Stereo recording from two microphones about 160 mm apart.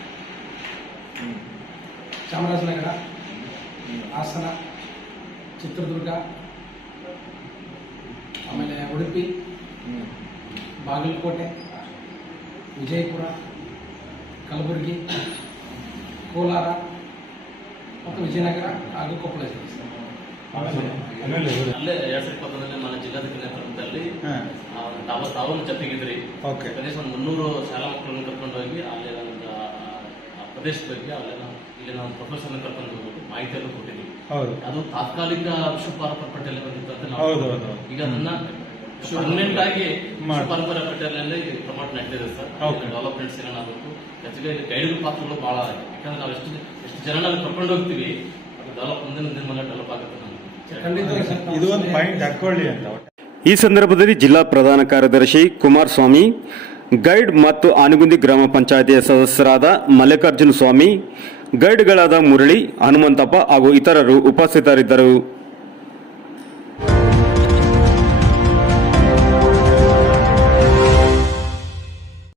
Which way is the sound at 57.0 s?
80° right.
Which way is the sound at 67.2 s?
20° right (ahead or behind).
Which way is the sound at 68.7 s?
Centre (ahead or behind).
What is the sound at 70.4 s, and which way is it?
Music, 20° left (ahead or behind).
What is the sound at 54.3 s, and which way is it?
A man's voice, 75° right (ahead or behind).